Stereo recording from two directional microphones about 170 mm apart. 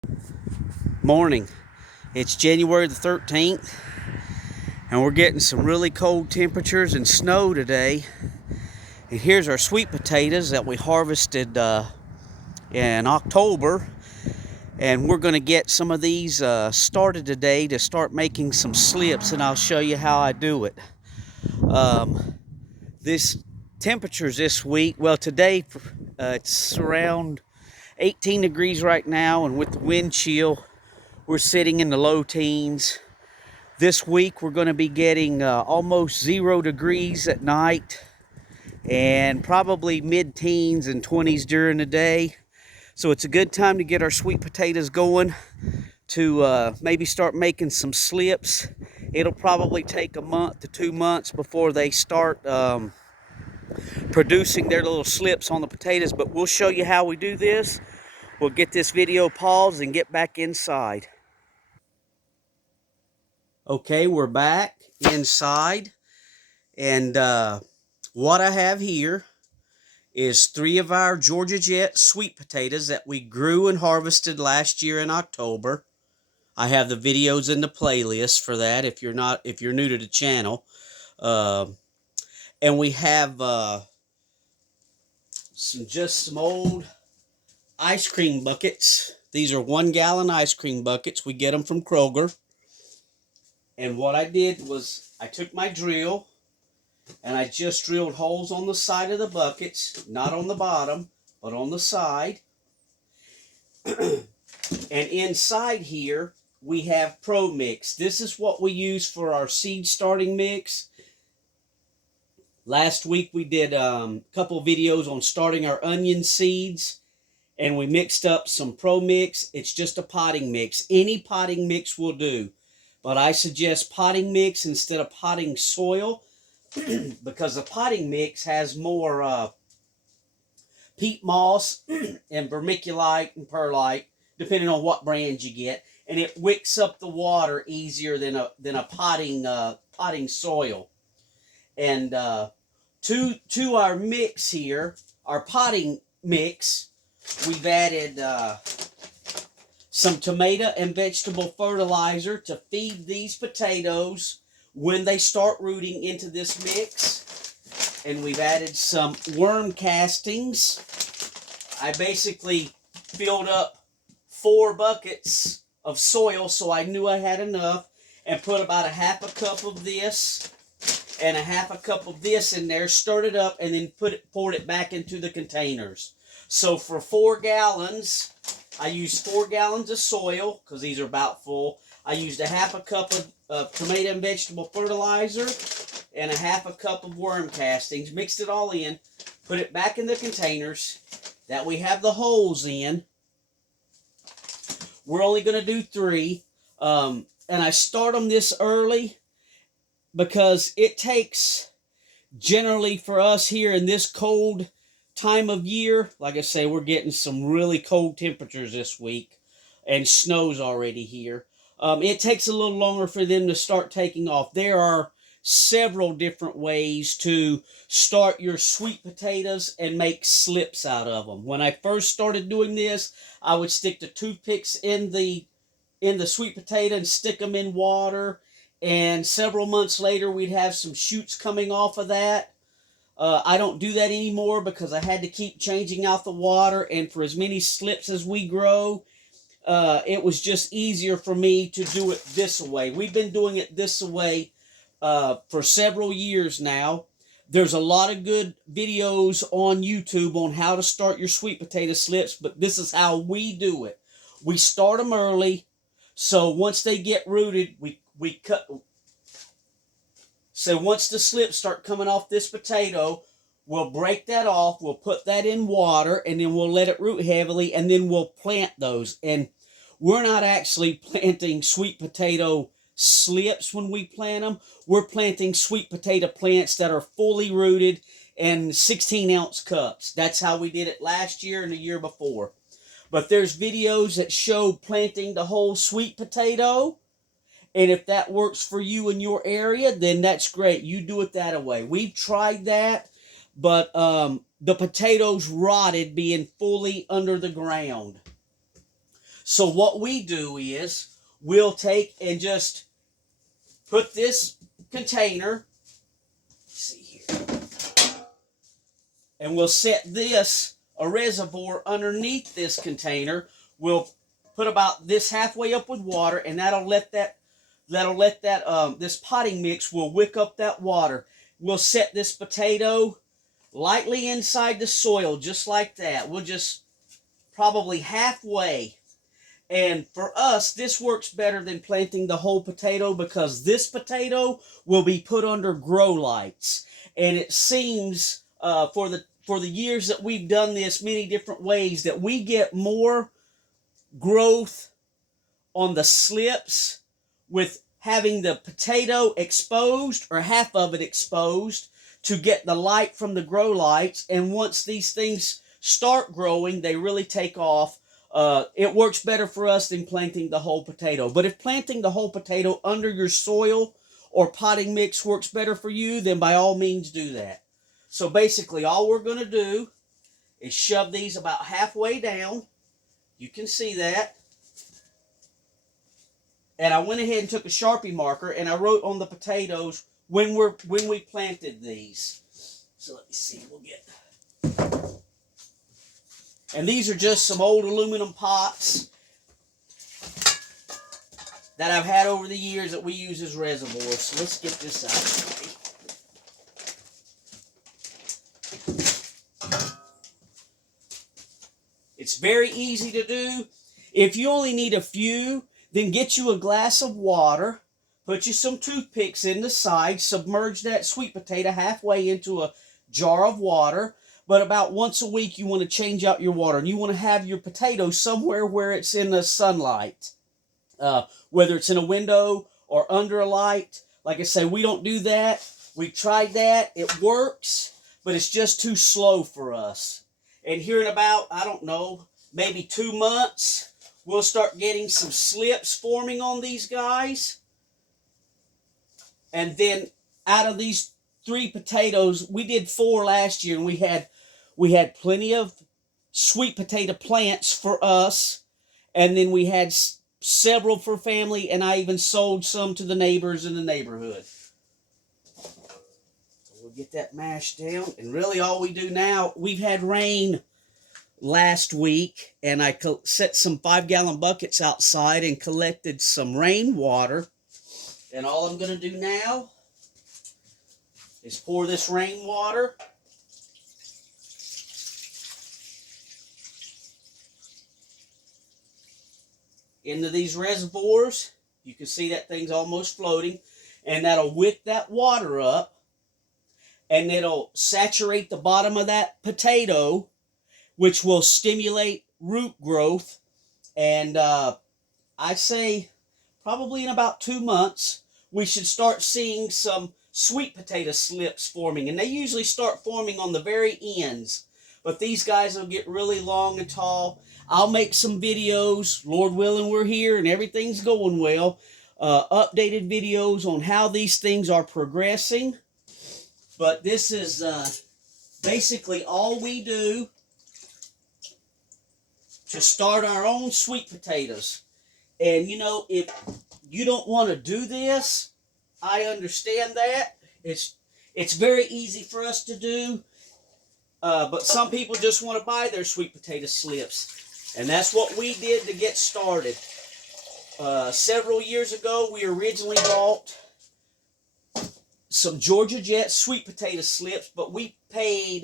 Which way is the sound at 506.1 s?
20° right (ahead or behind).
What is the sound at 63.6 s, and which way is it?
Speech, 25° right (ahead or behind).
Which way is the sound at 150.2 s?
30° right (ahead or behind).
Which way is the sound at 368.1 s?
10° right (ahead or behind).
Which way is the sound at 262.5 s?
15° right (ahead or behind).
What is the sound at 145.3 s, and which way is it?
Speech, 25° right (ahead or behind).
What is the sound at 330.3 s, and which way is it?
Speech, centre (ahead or behind).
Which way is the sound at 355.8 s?
5° right (ahead or behind).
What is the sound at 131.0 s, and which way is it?
Speech, 20° right (ahead or behind).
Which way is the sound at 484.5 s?
30° right (ahead or behind).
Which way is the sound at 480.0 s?
20° right (ahead or behind).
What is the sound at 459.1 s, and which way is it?
Speech, 25° right (ahead or behind).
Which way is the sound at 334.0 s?
10° right (ahead or behind).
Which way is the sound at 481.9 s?
25° right (ahead or behind).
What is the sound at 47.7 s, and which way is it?
Speech, centre (ahead or behind).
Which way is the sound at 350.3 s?
30° right (ahead or behind).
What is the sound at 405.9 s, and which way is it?
Speech, 30° right (ahead or behind).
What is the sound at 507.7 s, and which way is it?
Speech, 30° right (ahead or behind).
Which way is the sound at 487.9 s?
30° right (ahead or behind).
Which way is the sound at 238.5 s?
35° right (ahead or behind).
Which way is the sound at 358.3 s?
10° right (ahead or behind).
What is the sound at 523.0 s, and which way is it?
Speech, 45° right (ahead or behind).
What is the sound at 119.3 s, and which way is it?
Speech, 40° right (ahead or behind).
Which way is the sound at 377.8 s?
20° right (ahead or behind).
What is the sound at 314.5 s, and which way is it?
Speech, 10° right (ahead or behind).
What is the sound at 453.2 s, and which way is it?
Speech, 30° right (ahead or behind).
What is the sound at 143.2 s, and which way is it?
Speech, 25° right (ahead or behind).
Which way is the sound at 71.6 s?
20° right (ahead or behind).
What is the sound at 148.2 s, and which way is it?
Speech, 20° right (ahead or behind).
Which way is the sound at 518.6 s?
65° right (ahead or behind).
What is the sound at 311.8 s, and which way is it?
Speech, 5° right (ahead or behind).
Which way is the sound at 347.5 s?
10° right (ahead or behind).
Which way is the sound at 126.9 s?
15° right (ahead or behind).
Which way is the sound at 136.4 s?
15° right (ahead or behind).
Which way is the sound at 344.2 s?
15° right (ahead or behind).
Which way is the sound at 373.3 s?
5° right (ahead or behind).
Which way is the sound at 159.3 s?
30° right (ahead or behind).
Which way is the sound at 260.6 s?
20° right (ahead or behind).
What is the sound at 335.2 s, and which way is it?
Speech, 25° right (ahead or behind).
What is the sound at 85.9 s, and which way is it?
Speech, 15° right (ahead or behind).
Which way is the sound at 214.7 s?
35° right (ahead or behind).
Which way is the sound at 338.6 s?
10° right (ahead or behind).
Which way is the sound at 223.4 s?
25° right (ahead or behind).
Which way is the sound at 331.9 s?
20° right (ahead or behind).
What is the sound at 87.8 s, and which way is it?
Speech, 50° right (ahead or behind).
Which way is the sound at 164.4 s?
15° right (ahead or behind).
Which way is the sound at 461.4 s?
55° right (ahead or behind).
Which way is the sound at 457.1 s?
15° right (ahead or behind).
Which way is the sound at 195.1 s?
15° right (ahead or behind).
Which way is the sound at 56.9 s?
15° left (ahead or behind).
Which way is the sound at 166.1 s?
20° right (ahead or behind).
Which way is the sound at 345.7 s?
15° right (ahead or behind).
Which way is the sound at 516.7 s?
50° right (ahead or behind).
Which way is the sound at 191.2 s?
20° right (ahead or behind).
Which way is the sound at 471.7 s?
20° right (ahead or behind).